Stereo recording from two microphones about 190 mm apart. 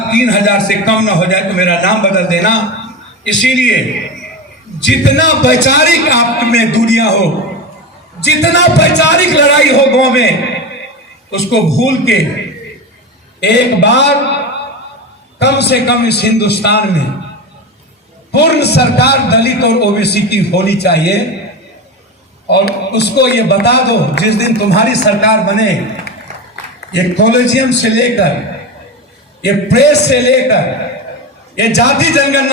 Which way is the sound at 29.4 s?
60° left (ahead or behind).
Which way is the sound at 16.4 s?
60° left (ahead or behind).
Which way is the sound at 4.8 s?
70° left (ahead or behind).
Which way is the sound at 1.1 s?
70° left (ahead or behind).